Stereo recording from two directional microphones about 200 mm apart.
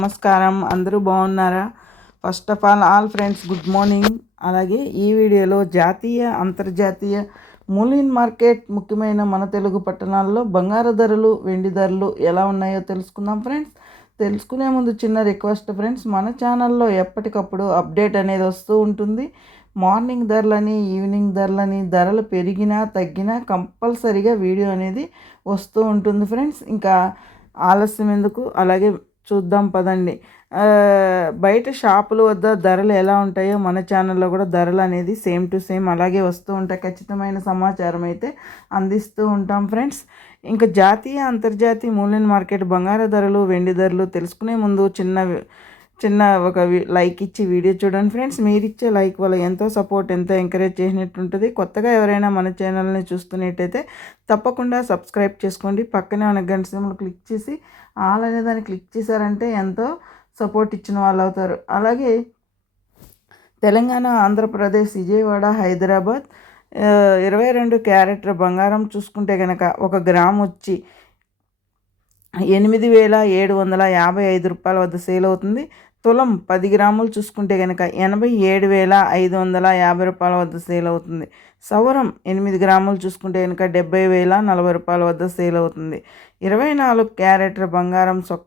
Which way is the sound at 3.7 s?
15° left (ahead or behind).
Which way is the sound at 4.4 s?
35° left (ahead or behind).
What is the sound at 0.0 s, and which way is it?
Speech, 5° left (ahead or behind).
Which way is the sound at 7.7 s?
20° right (ahead or behind).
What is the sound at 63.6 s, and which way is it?
A woman's voice, 20° left (ahead or behind).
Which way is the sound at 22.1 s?
30° right (ahead or behind).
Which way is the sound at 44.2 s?
10° left (ahead or behind).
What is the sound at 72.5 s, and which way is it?
Speech, 10° left (ahead or behind).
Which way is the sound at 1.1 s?
5° right (ahead or behind).